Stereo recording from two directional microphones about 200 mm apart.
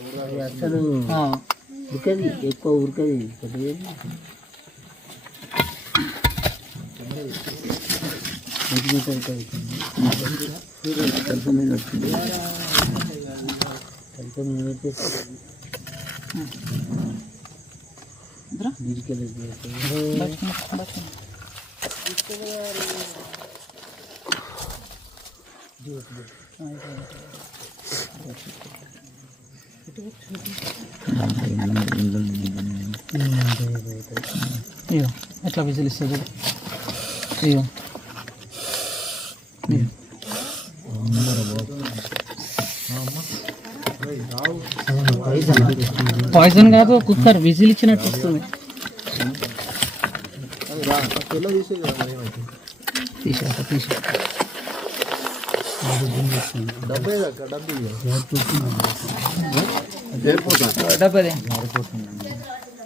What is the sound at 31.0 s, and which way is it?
Wild animals, 5° left (ahead or behind).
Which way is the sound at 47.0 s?
35° left (ahead or behind).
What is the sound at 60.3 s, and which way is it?
Speech, 10° left (ahead or behind).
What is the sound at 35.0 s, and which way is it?
Speech, 5° left (ahead or behind).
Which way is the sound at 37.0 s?
Centre (ahead or behind).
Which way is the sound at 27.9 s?
15° left (ahead or behind).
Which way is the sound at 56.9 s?
20° right (ahead or behind).